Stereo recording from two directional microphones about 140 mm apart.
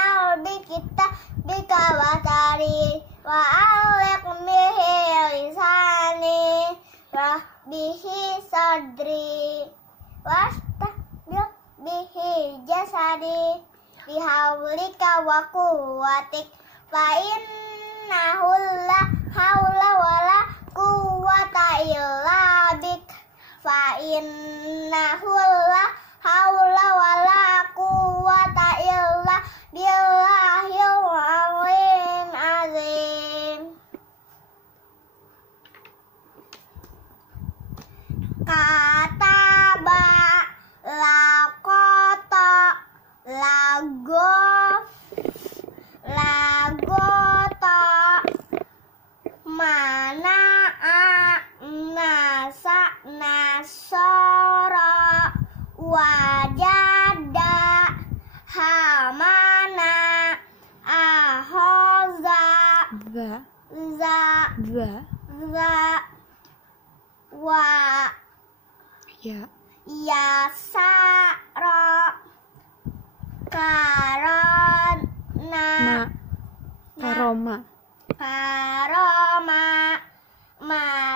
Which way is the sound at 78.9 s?
25° left (ahead or behind).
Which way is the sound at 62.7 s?
25° left (ahead or behind).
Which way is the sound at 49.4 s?
25° left (ahead or behind).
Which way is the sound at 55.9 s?
25° left (ahead or behind).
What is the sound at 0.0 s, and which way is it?
Child singing, 25° left (ahead or behind).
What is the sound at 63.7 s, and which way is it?
Child singing, 25° left (ahead or behind).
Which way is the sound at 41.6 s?
20° left (ahead or behind).